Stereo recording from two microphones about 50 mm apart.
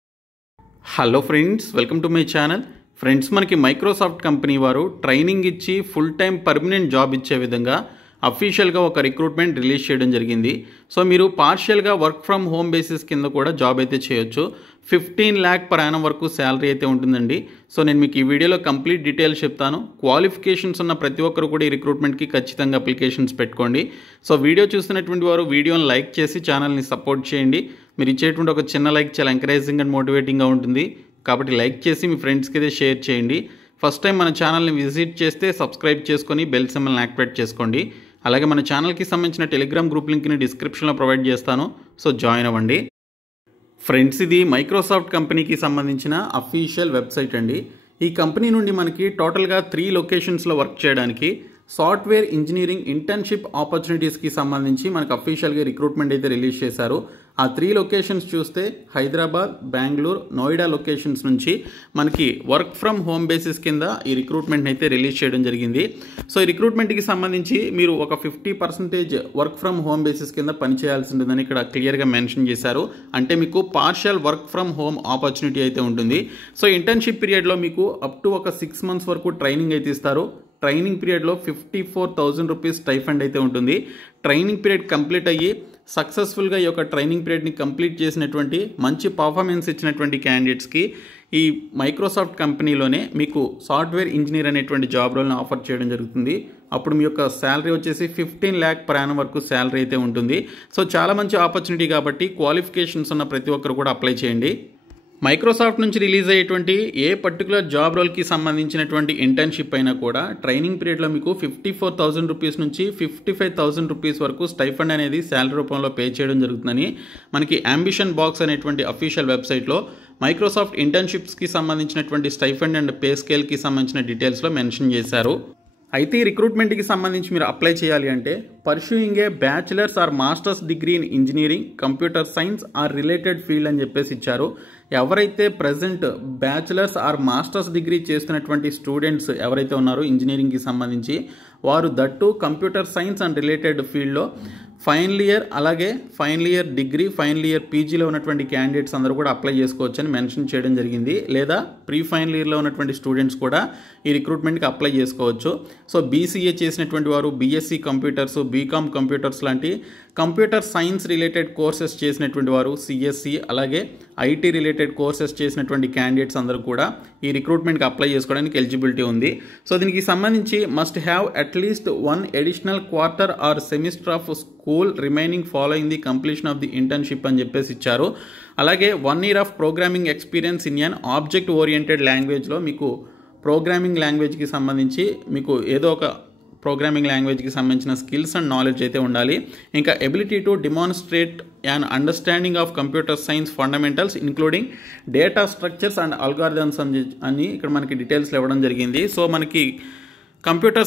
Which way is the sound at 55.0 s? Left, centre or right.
Right.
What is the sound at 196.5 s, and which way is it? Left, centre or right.
Speech, right.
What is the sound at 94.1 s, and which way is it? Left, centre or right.
Speech, right.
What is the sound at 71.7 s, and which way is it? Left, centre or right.
Speech, right.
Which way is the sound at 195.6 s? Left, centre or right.
Right.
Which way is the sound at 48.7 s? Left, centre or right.
Right.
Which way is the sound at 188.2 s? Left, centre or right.
Centre.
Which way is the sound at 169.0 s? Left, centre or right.
Right.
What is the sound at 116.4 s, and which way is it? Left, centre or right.
Speech, right.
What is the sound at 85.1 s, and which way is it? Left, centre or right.
A man's voice, right.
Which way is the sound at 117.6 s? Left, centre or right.
Right.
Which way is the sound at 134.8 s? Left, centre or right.
Right.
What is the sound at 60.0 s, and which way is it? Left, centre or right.
Speech, right.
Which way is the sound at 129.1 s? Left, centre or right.
Right.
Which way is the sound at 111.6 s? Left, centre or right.
Right.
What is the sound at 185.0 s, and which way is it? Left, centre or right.
Speech, centre.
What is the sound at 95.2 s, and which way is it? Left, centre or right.
Speech, right.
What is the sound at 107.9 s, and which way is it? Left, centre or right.
Speech, right.